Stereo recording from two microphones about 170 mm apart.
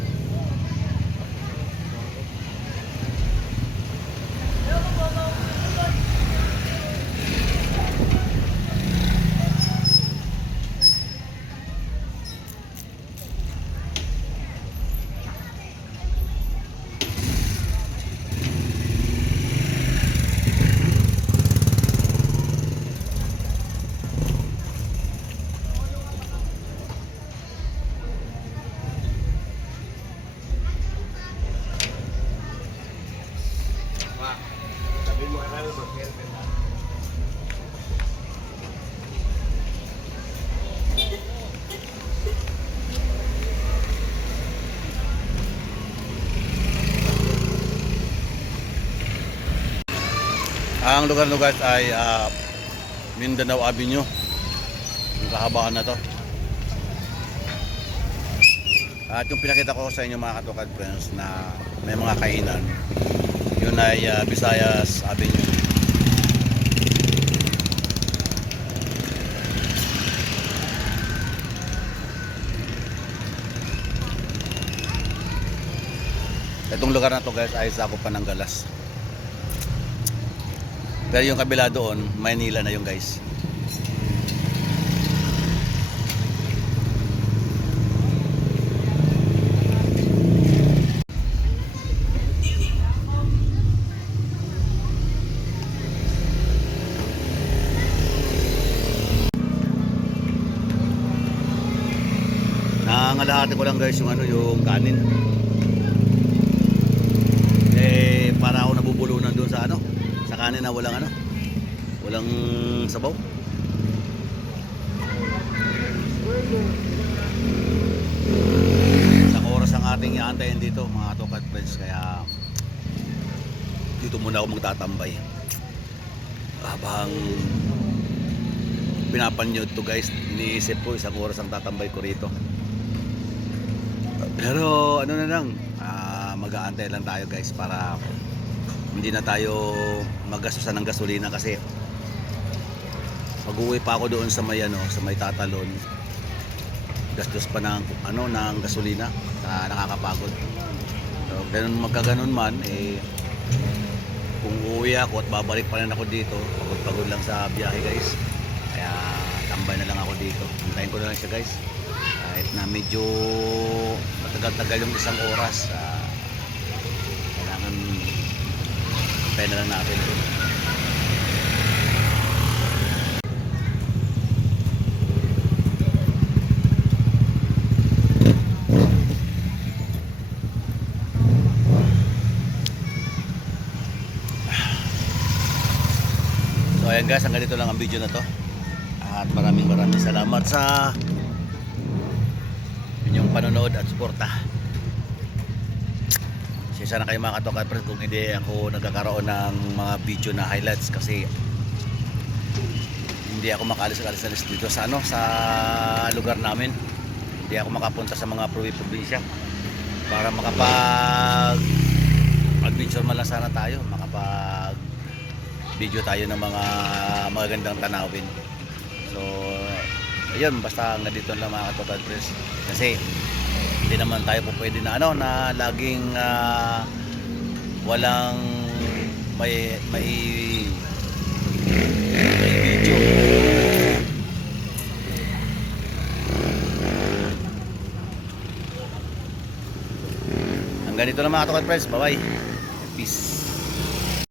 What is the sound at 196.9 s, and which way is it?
Speech, 5° right (ahead or behind).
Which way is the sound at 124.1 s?
5° right (ahead or behind).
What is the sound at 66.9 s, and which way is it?
Vehicle, 30° right (ahead or behind).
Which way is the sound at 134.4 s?
10° right (ahead or behind).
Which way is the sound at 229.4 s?
Centre (ahead or behind).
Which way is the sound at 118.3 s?
60° right (ahead or behind).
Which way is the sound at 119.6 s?
5° right (ahead or behind).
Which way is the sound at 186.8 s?
5° right (ahead or behind).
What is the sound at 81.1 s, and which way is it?
Speech, centre (ahead or behind).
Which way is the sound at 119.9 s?
Centre (ahead or behind).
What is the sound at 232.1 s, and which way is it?
Vehicle, 85° right.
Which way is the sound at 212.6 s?
Centre (ahead or behind).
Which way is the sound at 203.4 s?
Centre (ahead or behind).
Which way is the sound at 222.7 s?
5° right (ahead or behind).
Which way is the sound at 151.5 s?
Centre (ahead or behind).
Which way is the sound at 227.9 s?
5° right (ahead or behind).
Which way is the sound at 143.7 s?
Centre (ahead or behind).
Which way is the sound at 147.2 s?
5° right (ahead or behind).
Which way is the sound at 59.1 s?
Centre (ahead or behind).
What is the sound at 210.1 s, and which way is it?
Speech, centre (ahead or behind).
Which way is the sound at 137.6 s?
15° left (ahead or behind).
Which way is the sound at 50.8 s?
Centre (ahead or behind).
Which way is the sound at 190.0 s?
10° left (ahead or behind).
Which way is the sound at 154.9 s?
5° right (ahead or behind).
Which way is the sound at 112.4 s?
5° right (ahead or behind).